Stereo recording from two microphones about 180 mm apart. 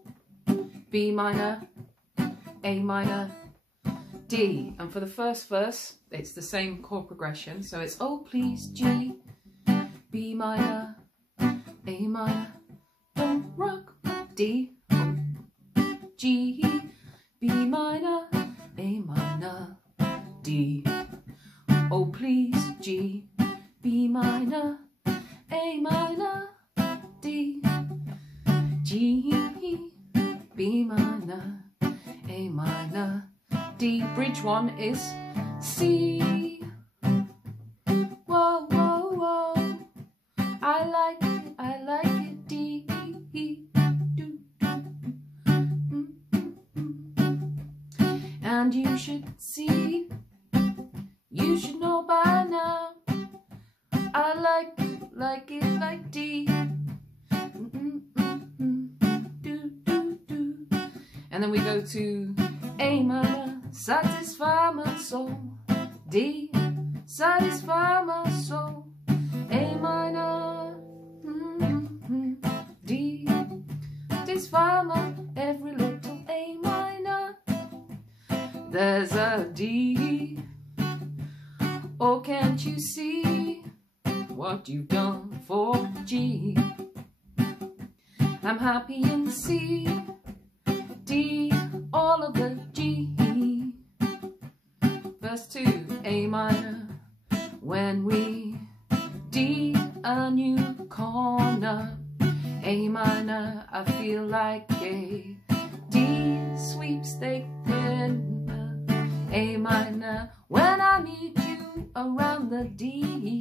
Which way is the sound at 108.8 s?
15° right (ahead or behind).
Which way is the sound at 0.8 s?
Centre (ahead or behind).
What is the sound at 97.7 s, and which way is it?
Music, centre (ahead or behind).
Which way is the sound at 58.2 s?
5° right (ahead or behind).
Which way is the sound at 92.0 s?
Centre (ahead or behind).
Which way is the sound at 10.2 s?
Centre (ahead or behind).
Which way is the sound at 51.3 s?
5° right (ahead or behind).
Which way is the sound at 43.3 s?
5° right (ahead or behind).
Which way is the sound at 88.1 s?
Centre (ahead or behind).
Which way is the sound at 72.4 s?
10° right (ahead or behind).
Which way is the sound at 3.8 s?
Centre (ahead or behind).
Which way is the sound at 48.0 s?
5° right (ahead or behind).